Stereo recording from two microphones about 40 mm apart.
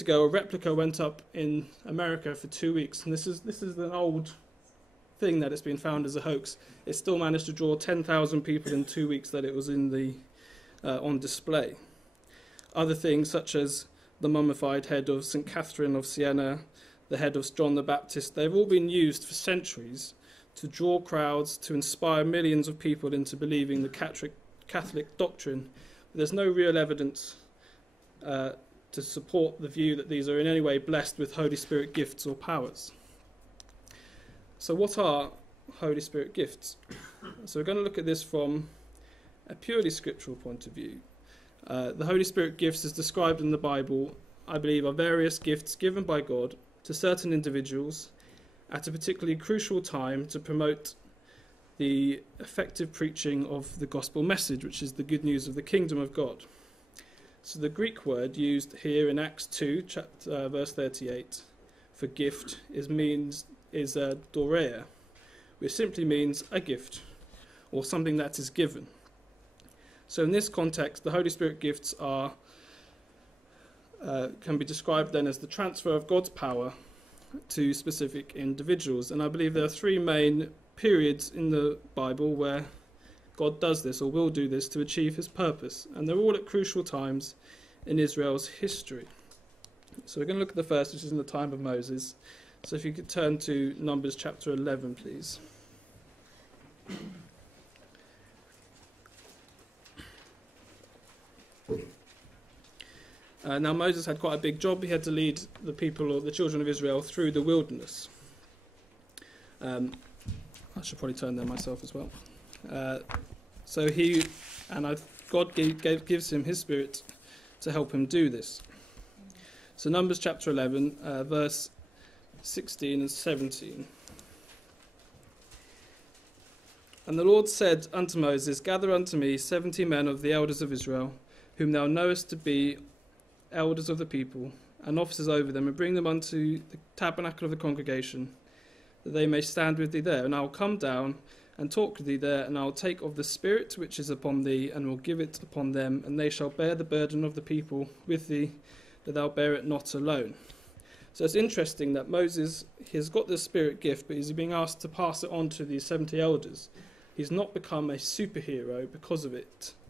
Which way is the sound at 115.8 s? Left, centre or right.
Centre.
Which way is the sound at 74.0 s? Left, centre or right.
Centre.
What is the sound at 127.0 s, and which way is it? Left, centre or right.
Speech, centre.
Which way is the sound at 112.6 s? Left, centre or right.
Centre.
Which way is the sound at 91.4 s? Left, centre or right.
Centre.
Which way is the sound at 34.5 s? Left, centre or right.
Centre.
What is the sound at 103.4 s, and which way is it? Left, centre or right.
Speech, centre.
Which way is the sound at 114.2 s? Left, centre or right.
Centre.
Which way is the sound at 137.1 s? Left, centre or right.
Centre.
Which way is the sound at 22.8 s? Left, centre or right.
Centre.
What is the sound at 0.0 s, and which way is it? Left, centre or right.
Speech, centre.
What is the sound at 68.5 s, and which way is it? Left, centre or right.
A man's voice, centre.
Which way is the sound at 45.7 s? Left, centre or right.
Centre.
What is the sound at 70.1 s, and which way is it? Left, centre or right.
Speech, centre.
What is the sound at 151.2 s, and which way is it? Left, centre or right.
Speech, centre.